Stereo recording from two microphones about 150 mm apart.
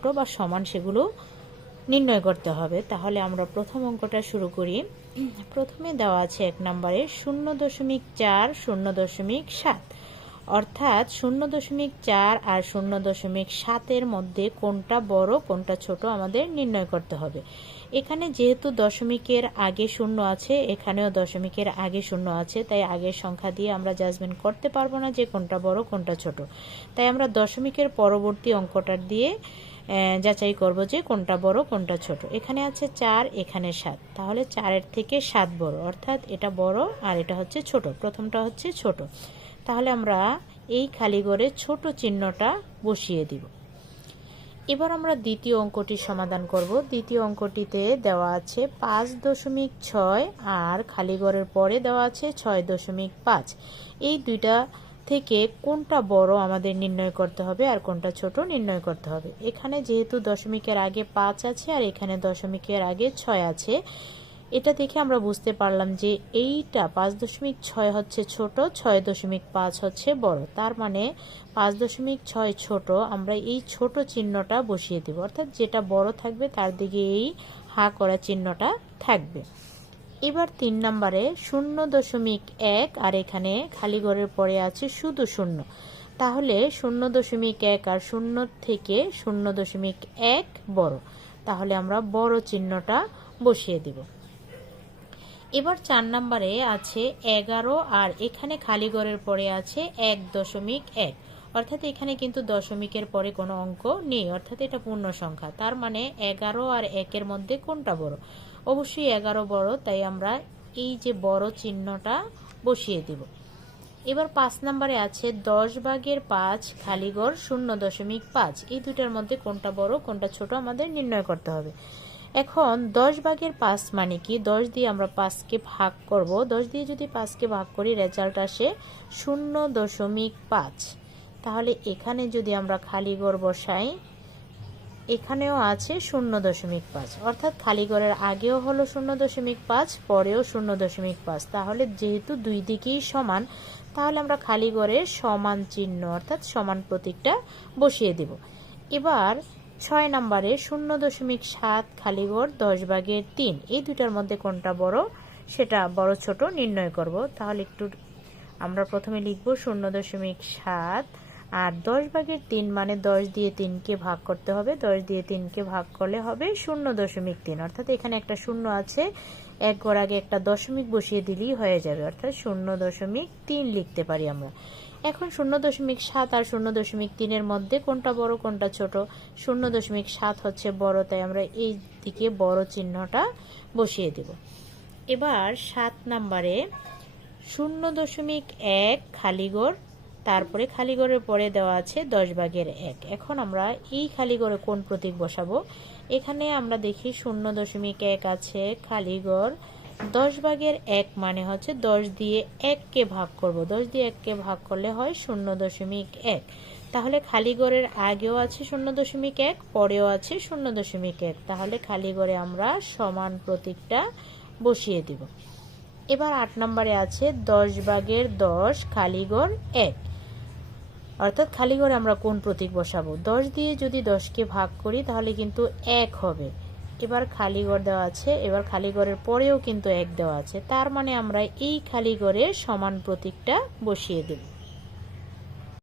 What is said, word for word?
বা সমান সেগুলো নির্ণয় করতে হবে। তাহলে আমরা প্রথম অঙ্কটা শুরু করি। প্রথমে দেওয়া আছে এক নম্বরে শূন্য দশমিক চার শূন্য দশমিক সাত, অর্থাৎ শূন্য দশমিক চার আর শূন্য দশমিক সাতের মধ্যে কোনটা বড় কোনটা ছোট আমাদের নির্ণয় করতে হবে। এখানে যেহেতু দশমিকের আগে শূন্য আছে, এখানেও দশমিকের আগে শূন্য আছে, তাই আগের সংখ্যা দিয়ে আমরা জাজমেন্ট করতে পারবো না যে কোনটা বড় কোনটা ছোট। তাই আমরা দশমিকের পরবর্তী অঙ্কটা দিয়ে যাচাই করব যে কোনটা বড় কোনটা ছোট। এখানে আছে চার, এখানে সাত, তাহলে চারের থেকে সাত বড়, অর্থাৎ এটা বড় আর এটা হচ্ছে ছোট, প্রথমটা হচ্ছে ছোট। তাহলে আমরা এই খালি ঘরে ছোট চিহ্নটা বসিয়ে দিব। এবার আমরা দ্বিতীয় অঙ্কটি সমাধান করব। দ্বিতীয় অঙ্কটিতে দেওয়া আছে পাঁচ দশমিক ছয় আর খালি ঘরের পরে দেওয়া আছে ছয় দশমিক পাঁচ। এই দুইটা থেকে কোনটা বড় আমাদের নির্ণয় করতে হবে আর কোনটা ছোট নির্ণয় করতে হবে। এখানে যেহেতু দশমিকের আগে পাঁচ আছে আর এখানে দশমিকের আগে ছয় আছে, এটা দেখে আমরা বুঝতে পারলাম যে এইটা পাঁচ দশমিক ছয় হচ্ছে ছোট, ছয় দশমিক পাঁচ হচ্ছে বড়। তার মানে পাঁচ দশমিক ছয় ছোট, আমরা এই ছোট চিহ্নটা বসিয়ে দেব, অর্থাৎ যেটা বড় থাকবে তার দিকে এই হা করা চিহ্নটা থাকবে। এবার তিন নম্বরে শূন্য দশমিক এক আর এখানে খালি ঘরের পরে আছে শুধু শূন্য, তাহলে শূন্য দশমিক এক আর শূন্য থেকে শূন্য দশমিক এক বড়, তাহলে আমরা বড় চিহ্নটা বসিয়ে দিব। এবার চার নম্বরে আছে এগারো আর এখানে খালি ঘরের পরে আছে এক দশমিক এক, অর্থাৎ এখানে কিন্তু দশমিকের পরে কোনো অঙ্ক নেই, অর্থাৎ এটা পূর্ণ সংখ্যা। তার মানে এগারো আর একের মধ্যে কোনটা বড়? অবশ্যই এগারো বড়, তাই আমরা এই যে বড় চিহ্নটা বসিয়ে দিব। এবার পাঁচ নম্বরে আছে দশ ভাগের পাঁচ খালি ঘর শূন্য দশমিক পাঁচ। এই দুটার মধ্যে কোনটা বড় কোনটা ছোট আমাদের নির্ণয় করতে হবে। এখন দশ ভাগের পাঁচ মানে কি? দশ দিয়ে আমরা পাঁচকে ভাগ করব। দশ দিয়ে যদি পাঁচকে ভাগ করি রেজাল্ট আসে শূন্য দশমিক পাঁচ। তাহলে এখানে যদি আমরা খালি ঘর বসাই, এখানেও আছে শূন্য দশমিক পাঁচ, অর্থাৎ খালি ঘরের আগেও হলো শূন্য দশমিক পাঁচ, পরেও শূন্য দশমিক পাঁচ। তাহলে যেহেতু দুই দিকেই সমান, তাহলে আমরা খালি ঘরে সমান চিহ্ন অর্থাৎ সমান প্রতীকটা বসিয়ে দেব। এবার ছয় নম্বরে শূন্য দশমিক সাত খালি ঘর দশ ভাগের তিন। এই দুটার মধ্যে কোনটা বড় সেটা বড় ছোট নির্ণয় করব। তাহলে একটু আমরা প্রথমে লিখব শূন্য দশমিক সাত আর দশ ভাগের তিন মানে দশ দিয়ে তিনকে ভাগ করতে হবে। দশ দিয়ে তিনকে ভাগ করলে হবে শূন্য দশমিক তিন, অর্থাৎ এখানে একটা শূন্য আছে, এক ঘর আগে একটা দশমিক বসিয়ে দিলেই হয়ে যাবে, অর্থাৎ শূন্য দশমিক তিন লিখতে পারি আমরা। এখন শূন্য দশমিক সাত আর শূন্য দশমিক তিনের মধ্যে কোনটা বড় কোনটা ছোট? শূন্য দশমিক সাত হচ্ছে বড়, তাই আমরা এই দিকে বড় চিহ্নটা বসিয়ে দেব। এবার সাত নম্বরে শূন্য দশমিক এক খালি ঘর, তারপরে খালি ঘরের পরে দেওয়া আছে দশ ভাগের এক। এখন আমরা এই খালি ঘরে কোন প্রতীক বসাবো? এখানে আমরা দেখি শূন্য দশমিক এক আছে, খালি ঘর দশ ভাগের এক মানে হচ্ছে দশ দিয়ে এককে ভাগ করব। দশ দিয়ে এককে ভাগ করলে হয় শূন্য দশমিক এক। তাহলে খালি ঘরের আগেও আছে শূন্য দশমিক এক, পরেও আছে শূন্য দশমিক এক, তাহলে খালি ঘরে আমরা সমান প্রতীকটা বসিয়ে দিব। এবার আট নম্বরে আছে দশ ভাগের দশ খালি ঘর এক, অর্থাৎ খালি ঘরে আমরা কোন প্রতীক বসাবো? দশ দিয়ে যদি দশকে ভাগ করি তাহলে কিন্তু এক হবে। এবার খালি ঘর দেওয়া আছে, এবার খালি ঘরের পরেও কিন্তু এক দেওয়া আছে, তার মানে আমরা এই খালি ঘরে সমান প্রতীকটা বসিয়ে দেব।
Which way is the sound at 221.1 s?
25° right (ahead or behind).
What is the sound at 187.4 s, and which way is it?
A woman's voice, 35° right (ahead or behind).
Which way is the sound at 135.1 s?
20° right (ahead or behind).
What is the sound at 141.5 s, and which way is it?
Speech, 25° right (ahead or behind).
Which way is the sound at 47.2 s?
20° right (ahead or behind).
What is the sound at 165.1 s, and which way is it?
A woman's voice, 20° right (ahead or behind).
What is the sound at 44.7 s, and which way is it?
A woman's voice, 35° right (ahead or behind).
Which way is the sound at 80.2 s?
25° right (ahead or behind).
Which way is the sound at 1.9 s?
30° right (ahead or behind).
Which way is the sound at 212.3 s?
35° right (ahead or behind).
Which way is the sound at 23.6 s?
35° right (ahead or behind).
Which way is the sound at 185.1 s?
50° right (ahead or behind).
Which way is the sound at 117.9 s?
30° right (ahead or behind).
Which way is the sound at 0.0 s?
40° right (ahead or behind).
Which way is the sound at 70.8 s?
30° right (ahead or behind).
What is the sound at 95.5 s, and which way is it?
A woman's voice, 30° right (ahead or behind).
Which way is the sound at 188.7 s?
45° right (ahead or behind).